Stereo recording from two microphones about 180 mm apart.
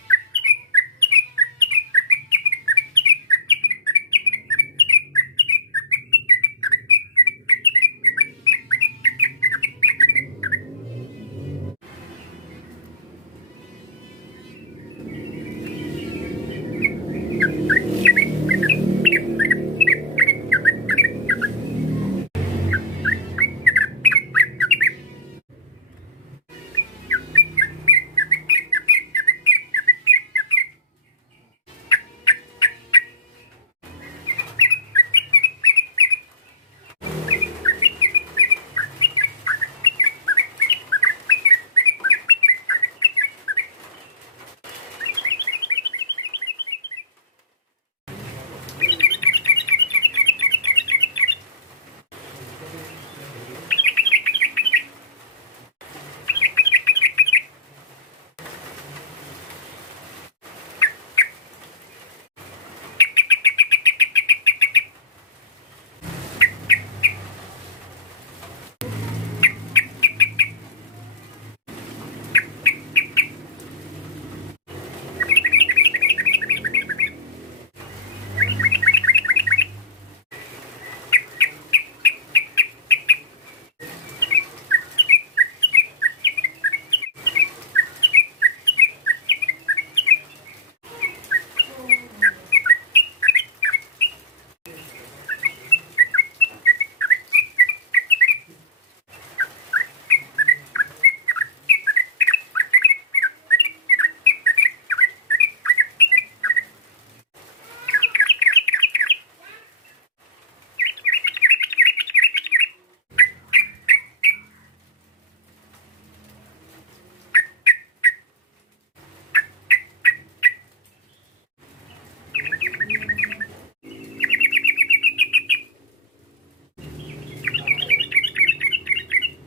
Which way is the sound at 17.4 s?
5° left (ahead or behind).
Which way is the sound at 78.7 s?
15° left (ahead or behind).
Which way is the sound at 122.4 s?
10° left (ahead or behind).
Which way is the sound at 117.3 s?
20° left (ahead or behind).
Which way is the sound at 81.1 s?
15° left (ahead or behind).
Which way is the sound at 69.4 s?
20° left (ahead or behind).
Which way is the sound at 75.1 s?
15° left (ahead or behind).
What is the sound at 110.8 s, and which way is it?
Chirp, 15° left (ahead or behind).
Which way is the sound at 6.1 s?
20° left (ahead or behind).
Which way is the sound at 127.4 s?
5° left (ahead or behind).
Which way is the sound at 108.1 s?
15° left (ahead or behind).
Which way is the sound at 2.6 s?
20° left (ahead or behind).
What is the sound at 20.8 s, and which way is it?
Bird, 5° left (ahead or behind).